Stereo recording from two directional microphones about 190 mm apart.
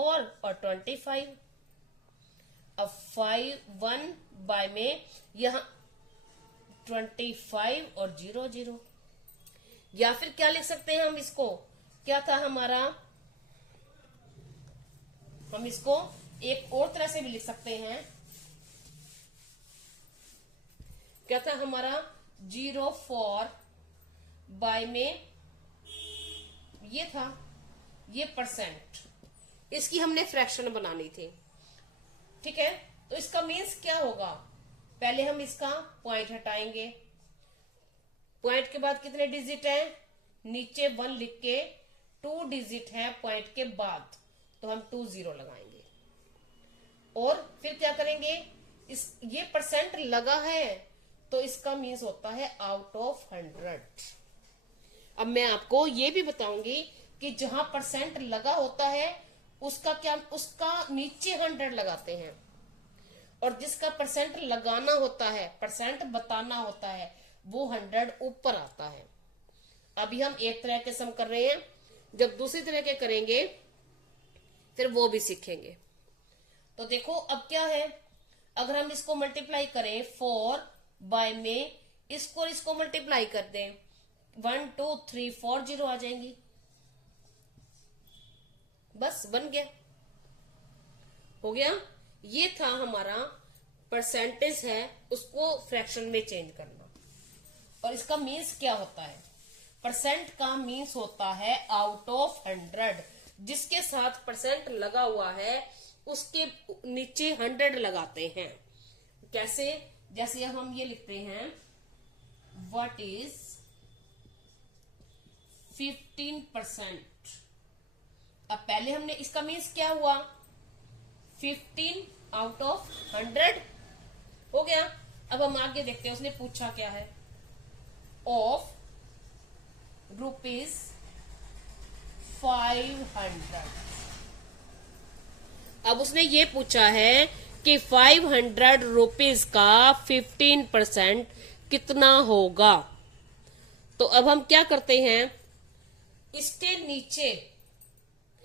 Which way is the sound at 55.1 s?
45° right (ahead or behind).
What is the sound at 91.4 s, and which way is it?
A woman's voice, 55° right (ahead or behind).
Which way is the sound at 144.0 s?
35° right (ahead or behind).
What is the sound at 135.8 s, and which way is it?
A woman's voice, 45° right (ahead or behind).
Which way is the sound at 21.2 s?
45° right (ahead or behind).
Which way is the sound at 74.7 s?
50° right (ahead or behind).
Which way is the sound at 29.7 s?
50° right (ahead or behind).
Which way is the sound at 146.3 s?
50° right (ahead or behind).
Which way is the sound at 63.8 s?
40° right (ahead or behind).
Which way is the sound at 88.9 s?
45° right (ahead or behind).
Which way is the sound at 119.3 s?
40° right (ahead or behind).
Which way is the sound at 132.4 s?
30° right (ahead or behind).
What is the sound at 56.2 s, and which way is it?
A woman's voice, 50° right (ahead or behind).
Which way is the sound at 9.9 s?
50° right (ahead or behind).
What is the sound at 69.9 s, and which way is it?
A woman's voice, 40° right (ahead or behind).